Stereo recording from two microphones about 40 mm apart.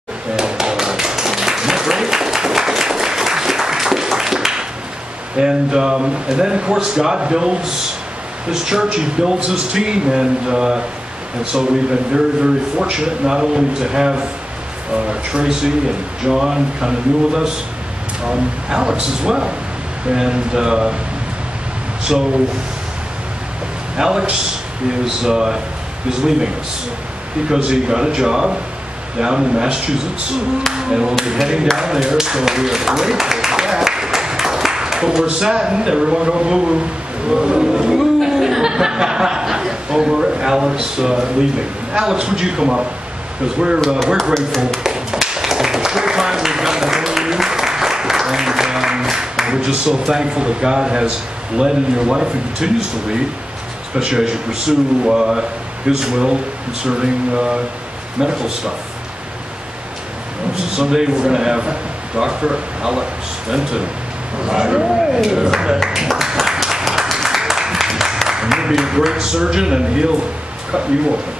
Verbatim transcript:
And, uh, isn't that great? And, um, and then, of course, God builds His church. He builds His team. And, uh, and so we've been very, very fortunate not only to have uh, Tracy and John kind of new with us, um, Alex as well. And uh, so Alex is, uh, is leaving us because he got a job down in Massachusetts, and we'll be heading down there, so we are grateful for that. But we're saddened, everyone go boo-boo, over Alex uh, leaving. Alex, would you come up? Because we're, uh, we're grateful for the short time we've gotten to know you, and, um, and we're just so thankful that God has led in your life and continues to lead, especially as you pursue uh, His will concerning uh, medical stuff. So someday we're going to have Doctor Alex Denton. Right. And he'll be a great surgeon, and he'll cut you open.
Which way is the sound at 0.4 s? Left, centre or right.
Centre.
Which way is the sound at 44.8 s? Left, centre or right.
Centre.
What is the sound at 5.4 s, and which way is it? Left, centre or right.
Speech, centre.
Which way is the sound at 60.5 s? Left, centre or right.
Centre.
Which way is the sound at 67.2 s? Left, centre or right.
Centre.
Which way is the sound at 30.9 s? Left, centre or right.
Centre.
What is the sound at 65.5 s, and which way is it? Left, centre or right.
Speech, centre.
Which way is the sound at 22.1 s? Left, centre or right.
Centre.